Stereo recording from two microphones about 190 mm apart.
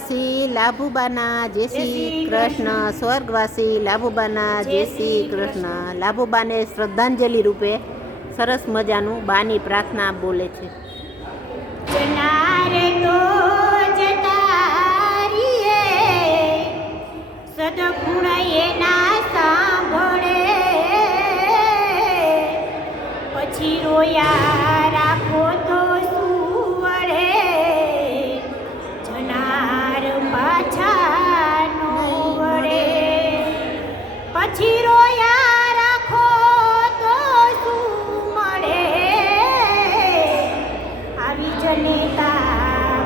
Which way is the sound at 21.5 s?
Centre (ahead or behind).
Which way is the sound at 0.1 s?
15° left (ahead or behind).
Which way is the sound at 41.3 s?
15° right (ahead or behind).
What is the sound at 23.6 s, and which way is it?
Child singing, centre (ahead or behind).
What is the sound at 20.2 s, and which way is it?
Music, centre (ahead or behind).